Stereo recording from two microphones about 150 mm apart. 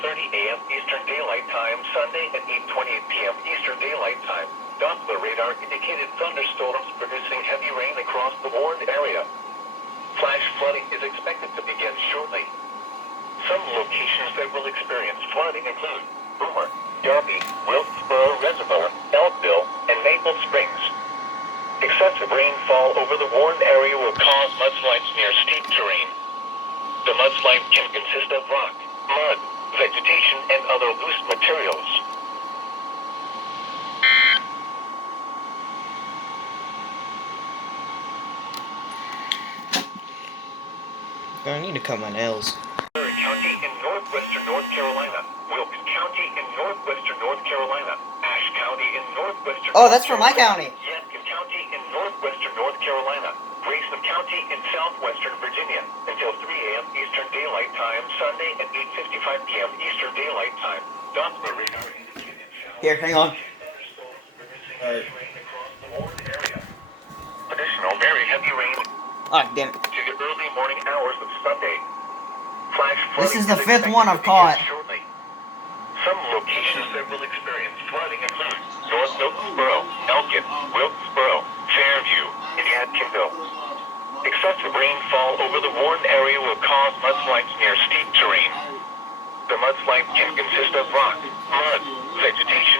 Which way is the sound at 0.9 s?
10° right (ahead or behind).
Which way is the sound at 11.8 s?
20° right (ahead or behind).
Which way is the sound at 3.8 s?
20° right (ahead or behind).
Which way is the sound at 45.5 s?
10° right (ahead or behind).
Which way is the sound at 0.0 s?
5° right (ahead or behind).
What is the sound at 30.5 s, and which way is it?
Speech, 15° right (ahead or behind).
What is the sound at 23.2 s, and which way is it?
Radio, 20° right (ahead or behind).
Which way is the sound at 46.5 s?
5° right (ahead or behind).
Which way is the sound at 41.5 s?
25° right (ahead or behind).